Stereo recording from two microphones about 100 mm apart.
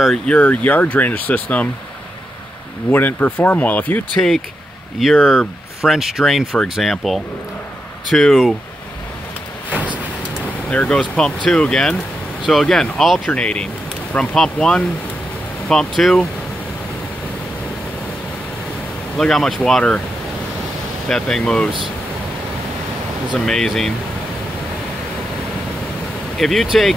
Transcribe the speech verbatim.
your yard drainage system wouldn't perform well. If you take your French drain, for example, to, there goes pump two again. So again, alternating from pump one, pump two. Look how much water that thing moves. It's amazing. If you take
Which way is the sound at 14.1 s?
5° left (ahead or behind).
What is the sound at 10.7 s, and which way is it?
Speech, 10° left (ahead or behind).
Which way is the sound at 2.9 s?
20° left (ahead or behind).